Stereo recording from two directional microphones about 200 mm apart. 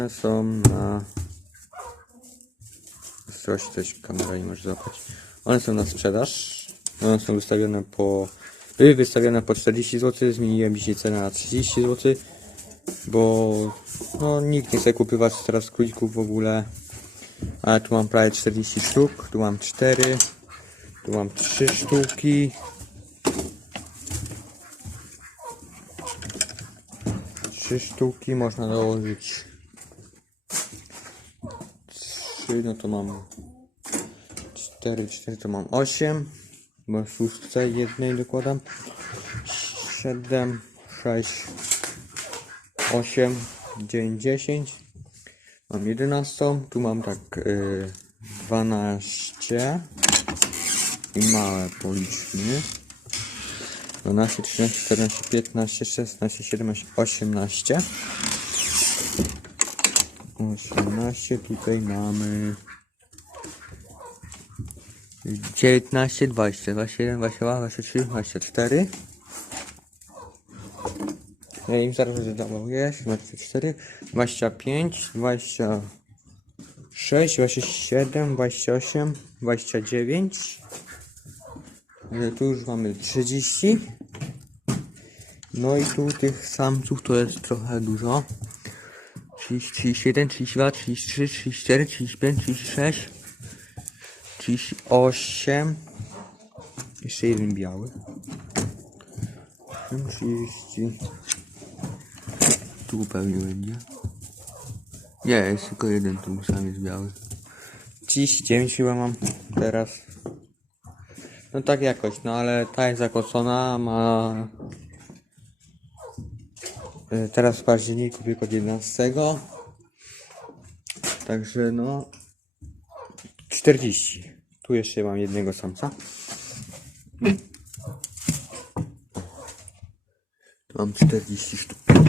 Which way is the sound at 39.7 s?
20° left (ahead or behind).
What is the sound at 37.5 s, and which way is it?
Speech, 25° left (ahead or behind).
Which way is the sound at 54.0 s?
30° left (ahead or behind).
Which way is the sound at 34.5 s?
25° left (ahead or behind).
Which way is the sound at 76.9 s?
30° left (ahead or behind).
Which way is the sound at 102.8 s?
10° right (ahead or behind).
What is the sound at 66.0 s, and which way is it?
Speech, centre (ahead or behind).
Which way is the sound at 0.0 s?
15° left (ahead or behind).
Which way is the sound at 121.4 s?
25° right (ahead or behind).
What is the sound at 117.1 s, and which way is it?
Speech, 15° left (ahead or behind).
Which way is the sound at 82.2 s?
15° left (ahead or behind).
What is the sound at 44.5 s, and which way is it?
Speech, 30° left (ahead or behind).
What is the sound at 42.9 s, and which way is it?
Speech, 10° left (ahead or behind).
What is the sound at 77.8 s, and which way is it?
Speech, 10° left (ahead or behind).